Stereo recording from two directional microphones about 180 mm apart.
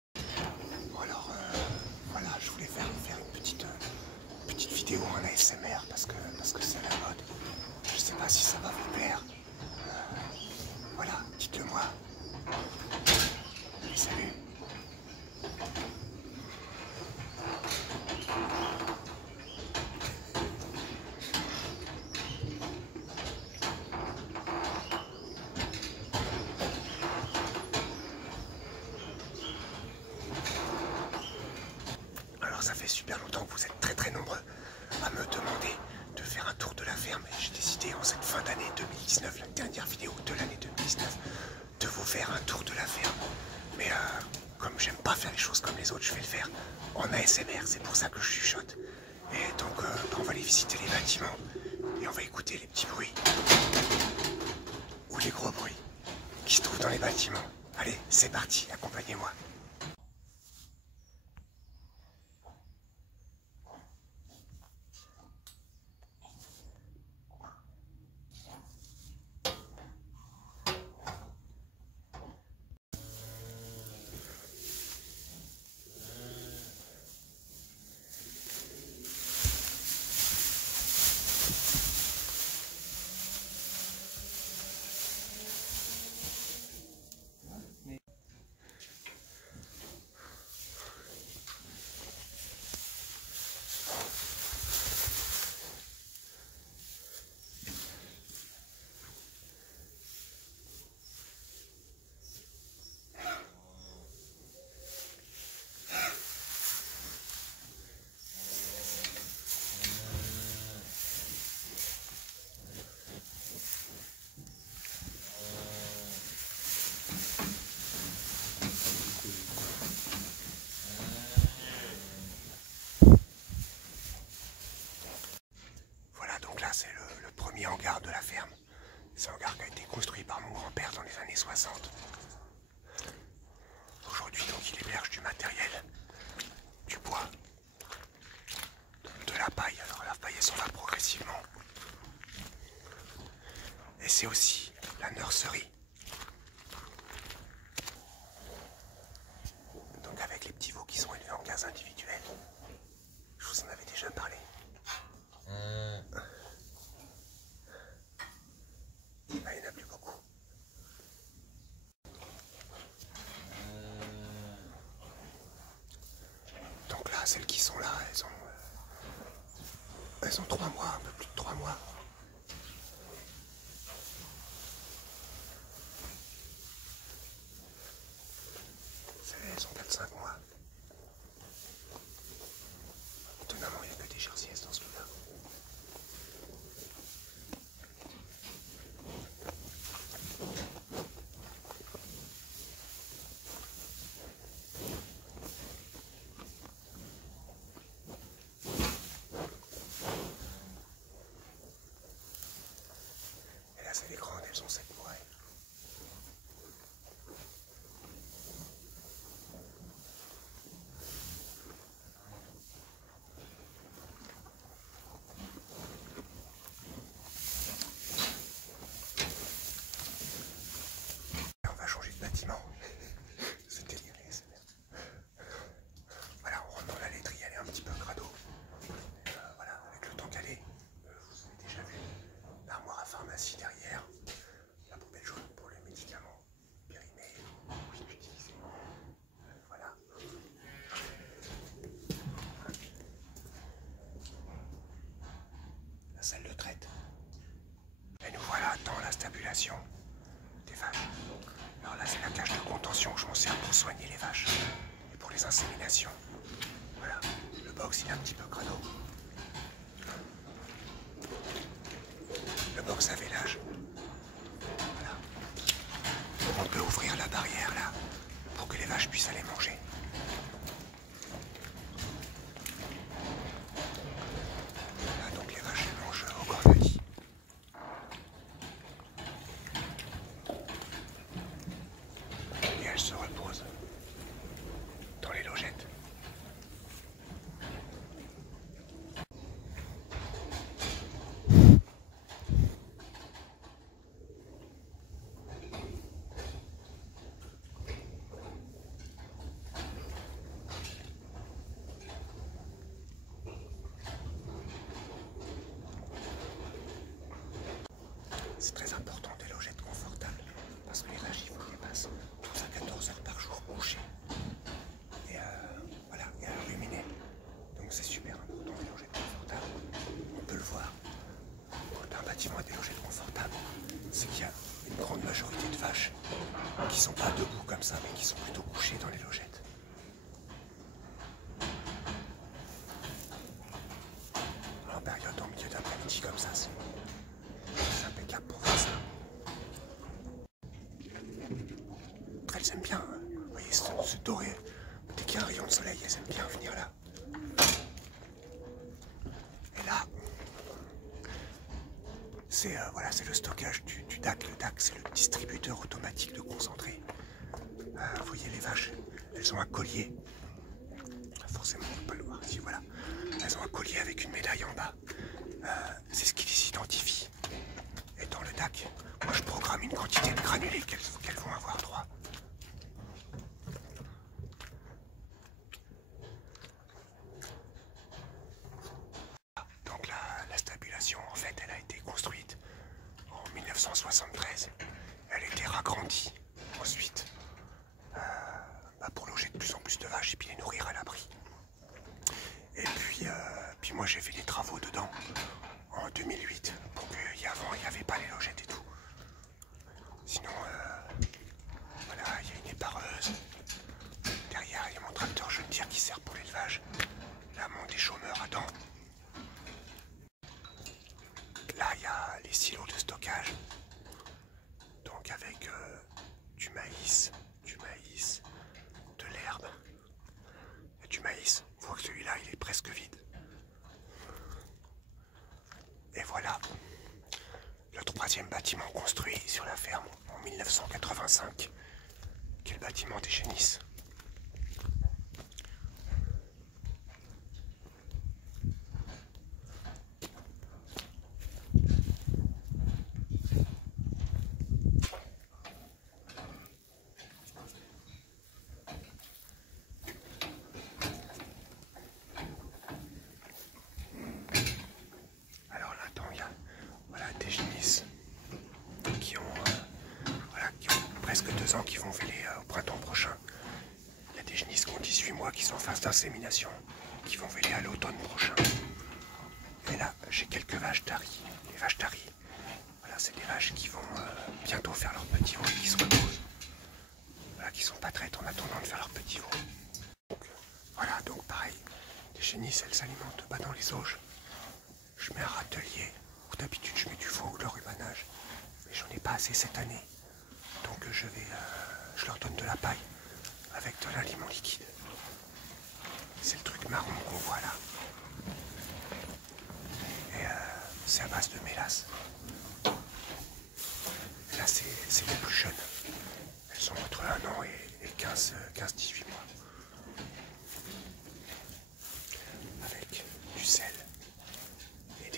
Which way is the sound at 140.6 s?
Centre (ahead or behind).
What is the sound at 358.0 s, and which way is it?
Speech, 15° right (ahead or behind).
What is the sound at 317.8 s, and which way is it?
Whispering, 30° right (ahead or behind).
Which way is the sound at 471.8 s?
5° right (ahead or behind).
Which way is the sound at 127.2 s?
10° right (ahead or behind).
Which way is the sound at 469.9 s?
5° right (ahead or behind).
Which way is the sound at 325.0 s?
30° right (ahead or behind).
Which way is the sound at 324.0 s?
25° right (ahead or behind).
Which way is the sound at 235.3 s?
15° right (ahead or behind).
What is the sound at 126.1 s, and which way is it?
Whispering, 10° right (ahead or behind).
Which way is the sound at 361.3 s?
15° right (ahead or behind).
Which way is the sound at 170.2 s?
25° right (ahead or behind).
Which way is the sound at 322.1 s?
25° right (ahead or behind).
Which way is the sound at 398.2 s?
15° right (ahead or behind).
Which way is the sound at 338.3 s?
25° right (ahead or behind).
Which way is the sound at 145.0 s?
5° right (ahead or behind).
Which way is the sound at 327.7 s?
30° right (ahead or behind).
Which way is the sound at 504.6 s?
15° right (ahead or behind).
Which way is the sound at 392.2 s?
15° right (ahead or behind).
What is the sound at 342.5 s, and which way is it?
Whispering, 15° right (ahead or behind).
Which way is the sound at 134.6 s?
10° right (ahead or behind).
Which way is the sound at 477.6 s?
10° right (ahead or behind).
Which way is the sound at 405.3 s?
10° right (ahead or behind).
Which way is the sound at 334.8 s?
30° right (ahead or behind).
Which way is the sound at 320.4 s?
25° right (ahead or behind).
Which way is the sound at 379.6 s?
5° right (ahead or behind).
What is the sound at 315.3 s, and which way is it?
Whispering, 30° right (ahead or behind).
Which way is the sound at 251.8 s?
5° right (ahead or behind).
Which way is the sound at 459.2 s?
5° right (ahead or behind).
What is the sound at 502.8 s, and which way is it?
Drawer open or close, 60° right (ahead or behind).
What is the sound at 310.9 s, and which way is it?
Whispering, 25° right (ahead or behind).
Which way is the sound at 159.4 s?
15° right (ahead or behind).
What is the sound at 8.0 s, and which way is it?
Speech, 25° right (ahead or behind).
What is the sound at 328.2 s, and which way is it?
Whispering, 30° right (ahead or behind).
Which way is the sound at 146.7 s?
Centre (ahead or behind).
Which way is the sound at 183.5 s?
25° right (ahead or behind).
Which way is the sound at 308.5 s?
30° right (ahead or behind).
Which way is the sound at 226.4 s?
15° right (ahead or behind).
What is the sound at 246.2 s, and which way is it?
Whispering, 45° right (ahead or behind).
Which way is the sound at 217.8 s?
65° right (ahead or behind).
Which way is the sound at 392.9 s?
15° right (ahead or behind).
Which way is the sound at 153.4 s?
15° right (ahead or behind).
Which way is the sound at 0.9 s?
30° right (ahead or behind).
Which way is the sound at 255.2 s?
10° right (ahead or behind).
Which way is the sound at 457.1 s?
5° right (ahead or behind).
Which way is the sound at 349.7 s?
25° right (ahead or behind).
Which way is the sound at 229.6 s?
20° right (ahead or behind).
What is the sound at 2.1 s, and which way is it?
Music, 25° right (ahead or behind).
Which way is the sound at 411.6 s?
5° right (ahead or behind).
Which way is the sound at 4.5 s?
30° right (ahead or behind).